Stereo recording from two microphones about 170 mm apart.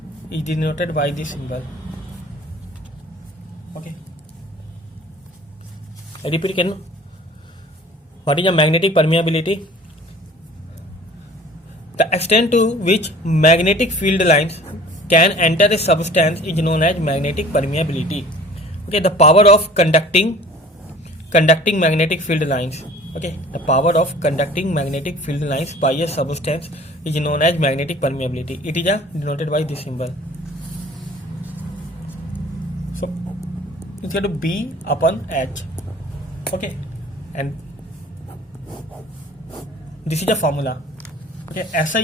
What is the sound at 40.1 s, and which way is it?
Speech, 40° left (ahead or behind).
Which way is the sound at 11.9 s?
40° left (ahead or behind).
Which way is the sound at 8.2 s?
30° left (ahead or behind).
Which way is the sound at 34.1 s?
55° left (ahead or behind).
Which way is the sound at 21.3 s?
45° left (ahead or behind).